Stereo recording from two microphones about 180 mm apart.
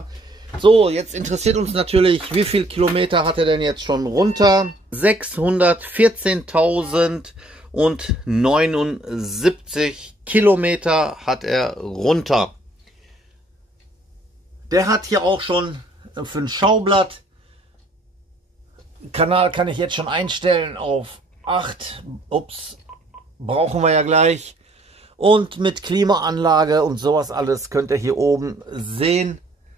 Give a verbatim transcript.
So, jetzt interessiert uns natürlich, wie viel Kilometer hat er denn jetzt schon runter? sechshundertvierzehntausendneunundsiebzig Kilometer hat er runter. Der hat hier auch schon für ein Schaublatt, Kanal kann ich jetzt schon einstellen auf acht, ups, brauchen wir ja gleich. Und mit Klimaanlage und sowas alles könnt ihr hier oben sehen.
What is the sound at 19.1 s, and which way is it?
A man's voice, 35° right (ahead or behind).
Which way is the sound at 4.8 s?
10° right (ahead or behind).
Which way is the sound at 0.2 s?
25° right (ahead or behind).